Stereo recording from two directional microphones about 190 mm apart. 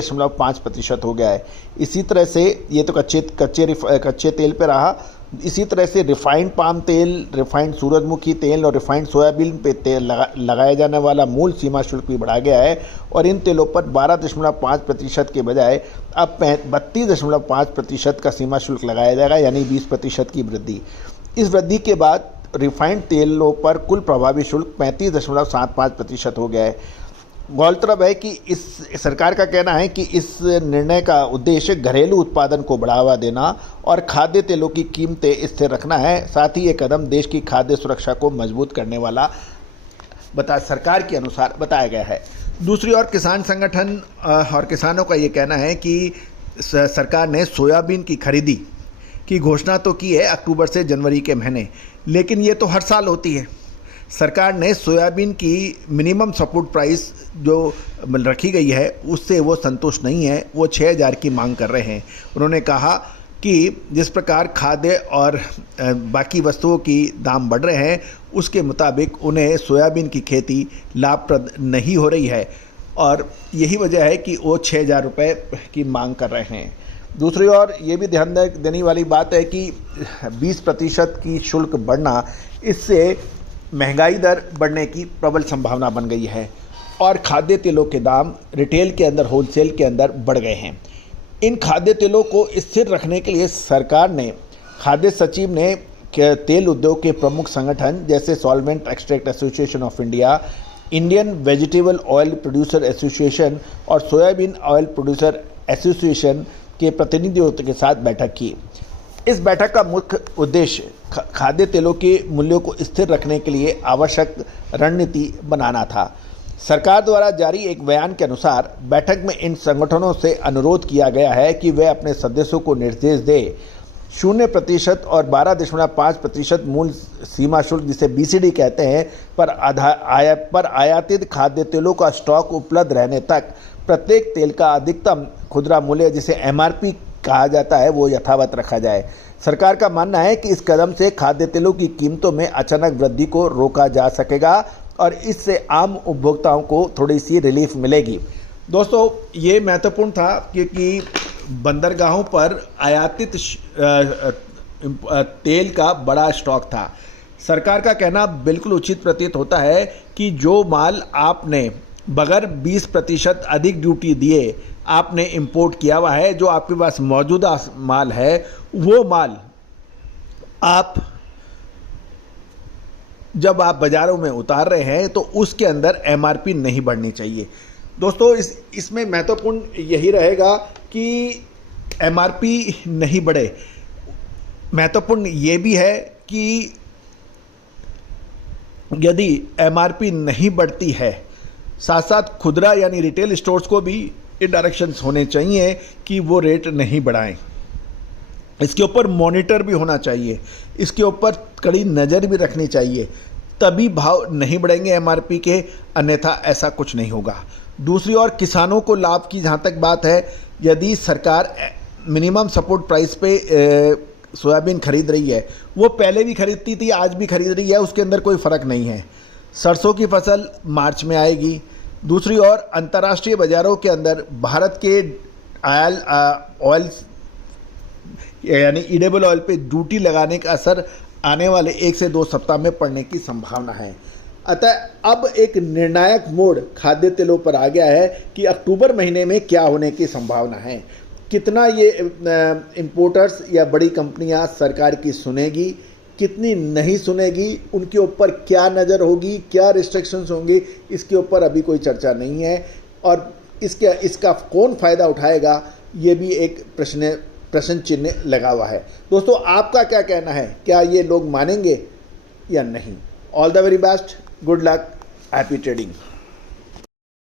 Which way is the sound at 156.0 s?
35° left (ahead or behind).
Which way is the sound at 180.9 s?
10° left (ahead or behind).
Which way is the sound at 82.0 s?
15° left (ahead or behind).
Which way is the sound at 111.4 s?
25° left (ahead or behind).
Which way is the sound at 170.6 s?
35° left (ahead or behind).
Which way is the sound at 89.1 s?
30° left (ahead or behind).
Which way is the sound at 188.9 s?
40° left (ahead or behind).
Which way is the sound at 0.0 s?
20° left (ahead or behind).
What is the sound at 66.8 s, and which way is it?
A man's voice, 45° left (ahead or behind).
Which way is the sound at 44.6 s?
50° left (ahead or behind).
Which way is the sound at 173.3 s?
30° left (ahead or behind).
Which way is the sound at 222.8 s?
30° left (ahead or behind).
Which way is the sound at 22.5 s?
20° left (ahead or behind).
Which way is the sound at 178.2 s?
15° left (ahead or behind).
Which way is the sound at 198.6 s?
35° left (ahead or behind).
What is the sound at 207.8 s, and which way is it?
A man's voice, 25° left (ahead or behind).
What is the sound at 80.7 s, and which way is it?
A man's voice, 15° left (ahead or behind).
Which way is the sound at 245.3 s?
25° left (ahead or behind).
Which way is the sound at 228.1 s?
35° left (ahead or behind).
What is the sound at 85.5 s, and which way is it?
A man's voice, 40° left (ahead or behind).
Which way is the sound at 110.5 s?
25° left (ahead or behind).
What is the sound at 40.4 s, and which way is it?
A man's voice, 30° left (ahead or behind).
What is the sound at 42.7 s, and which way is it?
A man's voice, 35° left (ahead or behind).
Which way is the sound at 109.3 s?
10° right (ahead or behind).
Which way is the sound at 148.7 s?
30° left (ahead or behind).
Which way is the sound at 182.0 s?
30° left (ahead or behind).